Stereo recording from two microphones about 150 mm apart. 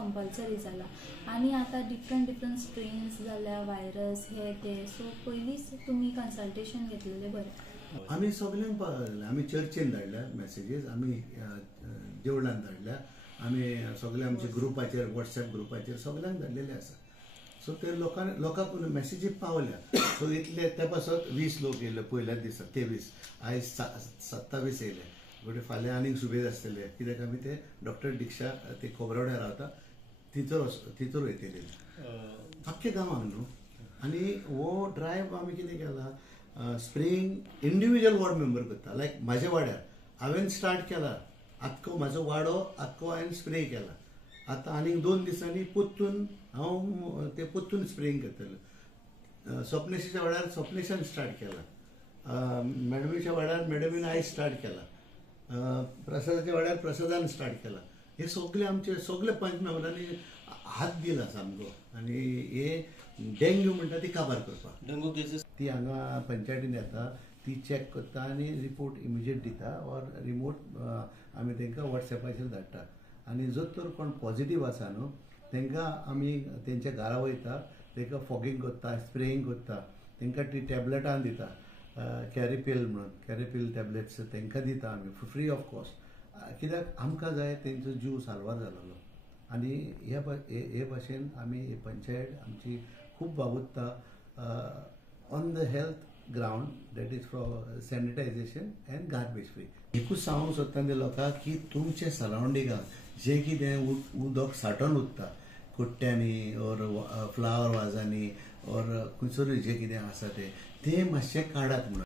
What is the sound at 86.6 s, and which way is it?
Speech, 20° right (ahead or behind).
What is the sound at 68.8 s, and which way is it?
Speech, 5° right (ahead or behind).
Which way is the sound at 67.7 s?
20° right (ahead or behind).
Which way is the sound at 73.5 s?
20° right (ahead or behind).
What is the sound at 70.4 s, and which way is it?
Speech, 20° right (ahead or behind).